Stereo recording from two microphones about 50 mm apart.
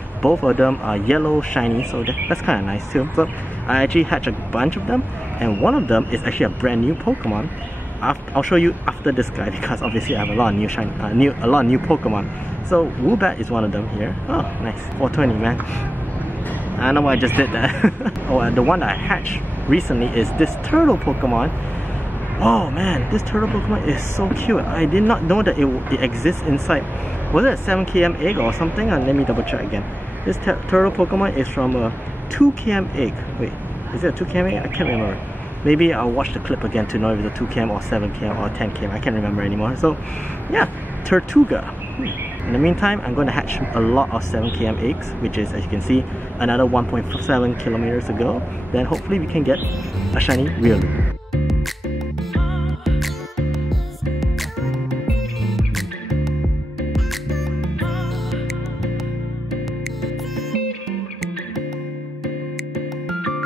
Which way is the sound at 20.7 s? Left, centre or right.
Centre.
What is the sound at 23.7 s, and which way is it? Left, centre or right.
Speech, left.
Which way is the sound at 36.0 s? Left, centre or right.
Left.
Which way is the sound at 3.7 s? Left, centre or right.
Centre.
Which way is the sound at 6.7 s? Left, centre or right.
Left.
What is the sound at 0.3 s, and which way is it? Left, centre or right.
Speech, left.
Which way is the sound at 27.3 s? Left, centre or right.
Left.